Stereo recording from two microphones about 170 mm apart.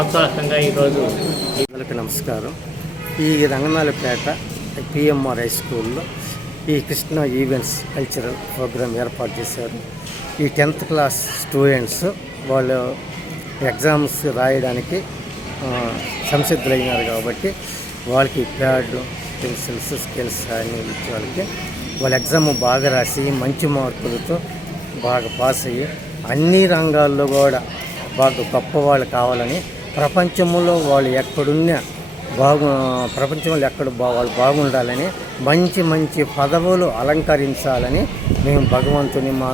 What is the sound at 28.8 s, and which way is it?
Speech, 15° left (ahead or behind).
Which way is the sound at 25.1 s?
15° left (ahead or behind).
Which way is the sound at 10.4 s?
15° left (ahead or behind).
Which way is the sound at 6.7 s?
10° left (ahead or behind).